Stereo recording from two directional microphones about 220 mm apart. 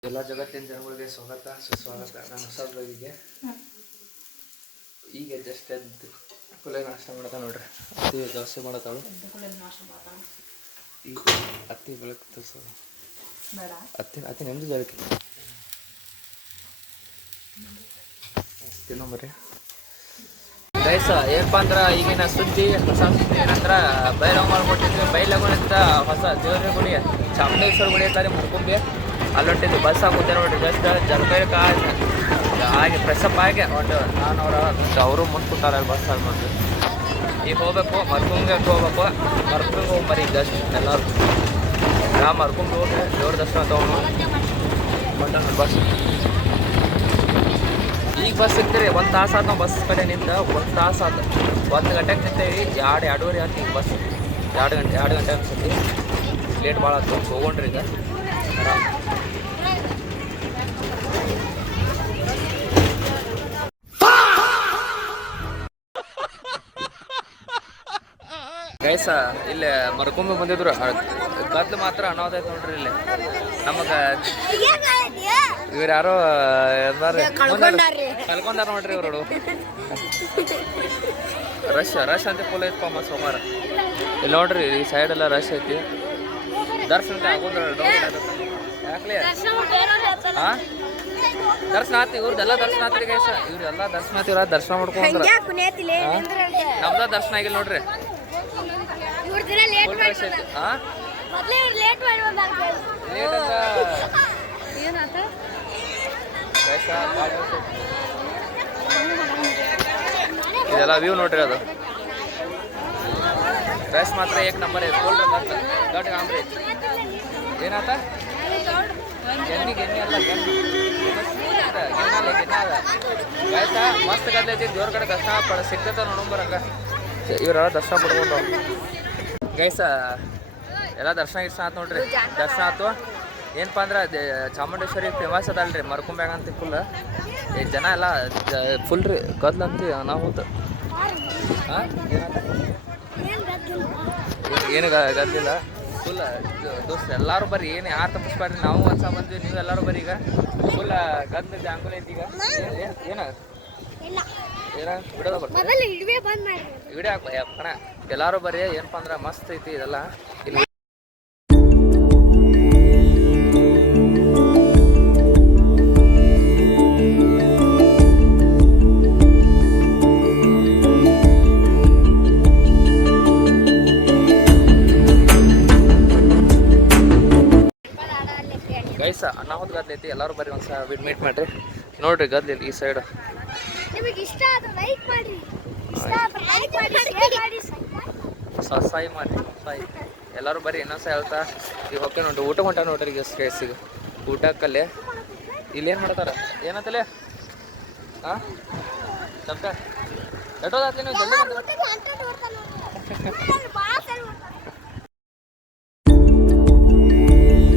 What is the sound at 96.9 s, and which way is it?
Speech, centre (ahead or behind).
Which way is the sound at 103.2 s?
5° right (ahead or behind).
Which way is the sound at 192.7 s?
30° left (ahead or behind).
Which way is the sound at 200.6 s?
Centre (ahead or behind).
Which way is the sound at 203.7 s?
5° left (ahead or behind).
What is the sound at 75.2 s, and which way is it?
Speech, centre (ahead or behind).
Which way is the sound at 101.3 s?
30° right (ahead or behind).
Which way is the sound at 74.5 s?
25° right (ahead or behind).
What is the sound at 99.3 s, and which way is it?
Speech, 40° right (ahead or behind).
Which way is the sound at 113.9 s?
10° right (ahead or behind).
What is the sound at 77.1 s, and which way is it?
Speech, 55° right (ahead or behind).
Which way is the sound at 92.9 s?
55° left (ahead or behind).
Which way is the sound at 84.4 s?
5° left (ahead or behind).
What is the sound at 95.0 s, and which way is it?
Speech, 50° right (ahead or behind).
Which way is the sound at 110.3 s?
20° left (ahead or behind).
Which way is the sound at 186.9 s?
35° right (ahead or behind).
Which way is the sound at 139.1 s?
10° right (ahead or behind).